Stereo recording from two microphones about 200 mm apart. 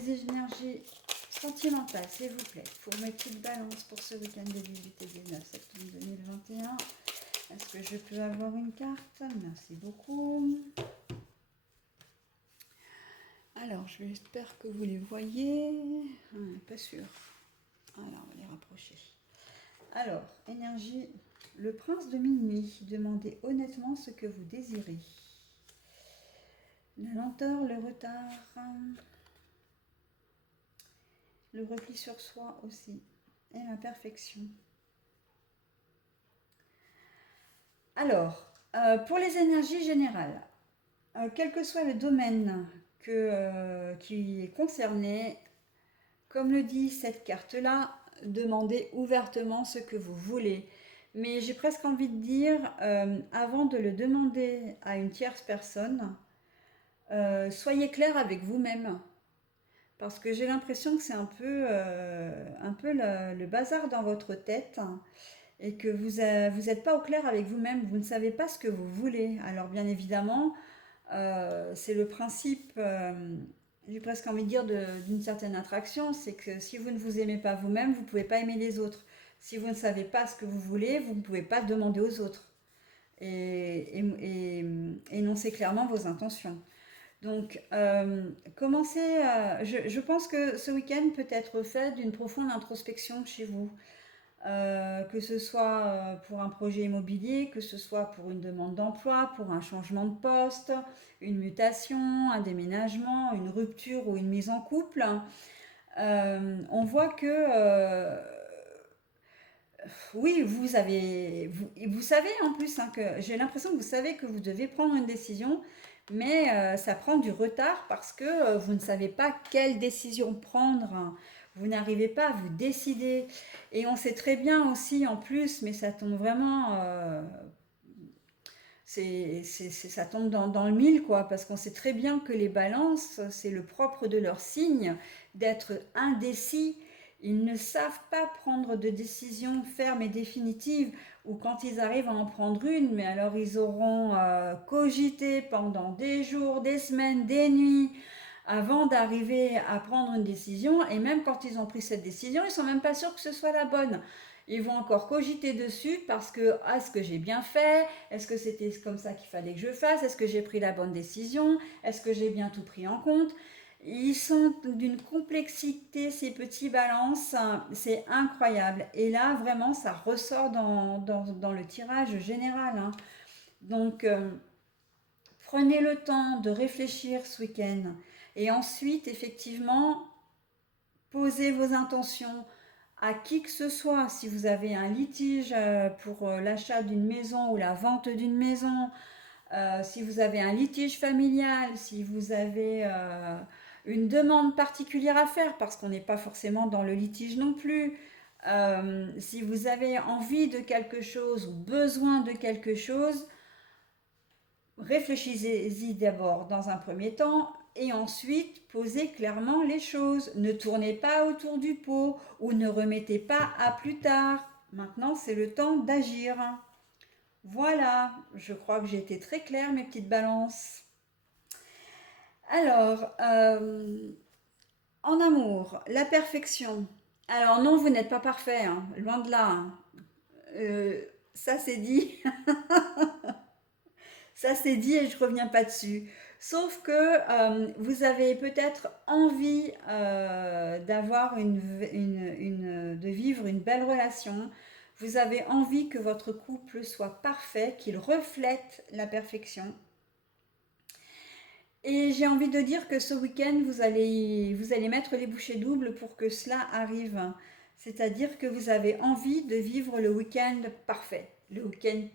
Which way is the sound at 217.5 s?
55° right (ahead or behind).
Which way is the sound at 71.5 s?
55° right (ahead or behind).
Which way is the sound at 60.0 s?
50° right (ahead or behind).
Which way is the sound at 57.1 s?
55° right (ahead or behind).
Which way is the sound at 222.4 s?
50° right (ahead or behind).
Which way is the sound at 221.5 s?
50° right (ahead or behind).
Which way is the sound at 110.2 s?
55° right (ahead or behind).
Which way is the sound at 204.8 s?
50° right (ahead or behind).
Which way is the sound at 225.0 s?
40° right (ahead or behind).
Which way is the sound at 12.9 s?
45° right (ahead or behind).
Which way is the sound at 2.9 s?
35° right (ahead or behind).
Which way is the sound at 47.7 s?
45° right (ahead or behind).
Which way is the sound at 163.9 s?
55° right (ahead or behind).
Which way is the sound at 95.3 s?
55° right (ahead or behind).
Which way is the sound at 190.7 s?
55° right (ahead or behind).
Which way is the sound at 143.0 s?
55° right (ahead or behind).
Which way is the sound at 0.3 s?
55° right (ahead or behind).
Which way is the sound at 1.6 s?
30° right (ahead or behind).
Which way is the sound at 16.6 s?
50° right (ahead or behind).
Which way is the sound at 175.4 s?
50° right (ahead or behind).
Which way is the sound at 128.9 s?
55° right (ahead or behind).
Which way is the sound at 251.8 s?
50° right (ahead or behind).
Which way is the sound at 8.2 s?
50° right (ahead or behind).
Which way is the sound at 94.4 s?
55° right (ahead or behind).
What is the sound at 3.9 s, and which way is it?
A woman's voice, 55° right (ahead or behind).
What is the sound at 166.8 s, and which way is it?
A woman's voice, 55° right (ahead or behind).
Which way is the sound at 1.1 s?
30° right (ahead or behind).